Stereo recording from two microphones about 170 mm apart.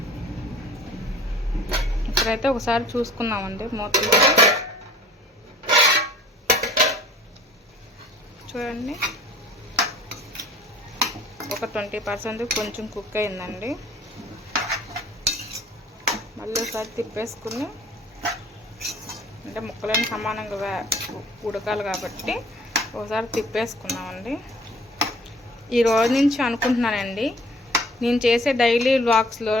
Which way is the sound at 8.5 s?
Centre (ahead or behind).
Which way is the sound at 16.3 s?
15° right (ahead or behind).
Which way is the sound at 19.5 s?
Centre (ahead or behind).